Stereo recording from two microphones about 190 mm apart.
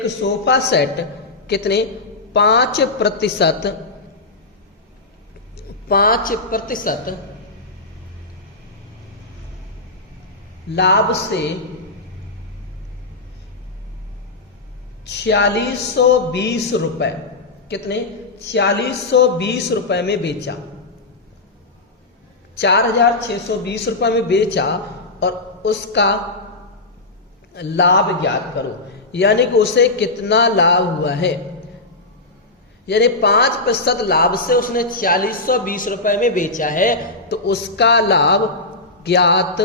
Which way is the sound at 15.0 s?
65° left (ahead or behind).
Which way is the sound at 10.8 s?
65° left (ahead or behind).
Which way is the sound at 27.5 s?
65° left (ahead or behind).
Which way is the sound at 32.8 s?
60° left (ahead or behind).